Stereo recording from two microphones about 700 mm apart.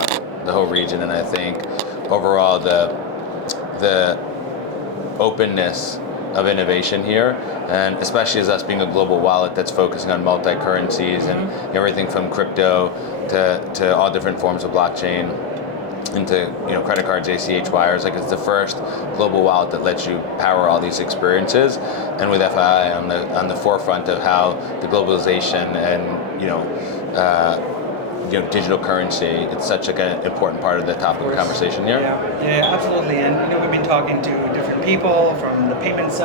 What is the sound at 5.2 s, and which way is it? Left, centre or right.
Speech, left.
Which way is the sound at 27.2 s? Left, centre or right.
Left.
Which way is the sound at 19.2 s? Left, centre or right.
Left.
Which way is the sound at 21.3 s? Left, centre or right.
Left.